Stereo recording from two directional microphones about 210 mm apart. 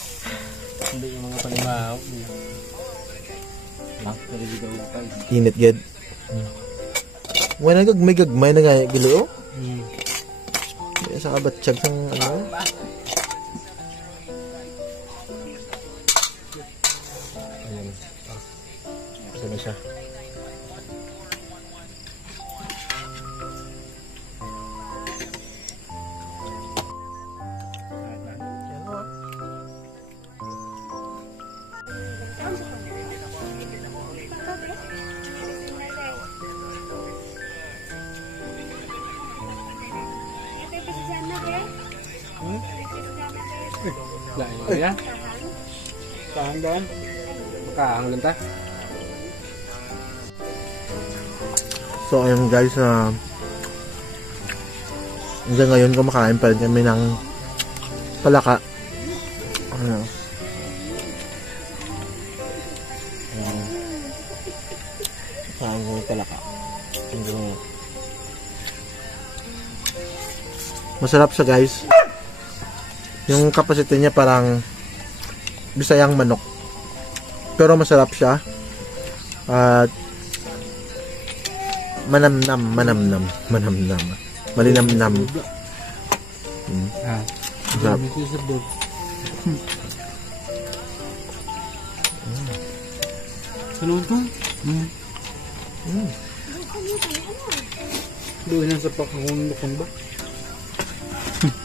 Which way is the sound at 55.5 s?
Centre (ahead or behind).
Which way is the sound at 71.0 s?
Centre (ahead or behind).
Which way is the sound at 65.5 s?
30° right (ahead or behind).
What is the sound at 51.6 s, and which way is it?
Speech, centre (ahead or behind).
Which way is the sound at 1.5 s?
Centre (ahead or behind).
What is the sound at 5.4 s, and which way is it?
Speech, 35° right (ahead or behind).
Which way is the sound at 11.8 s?
Centre (ahead or behind).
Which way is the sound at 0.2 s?
Centre (ahead or behind).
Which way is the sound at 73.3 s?
Centre (ahead or behind).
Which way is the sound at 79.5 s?
Centre (ahead or behind).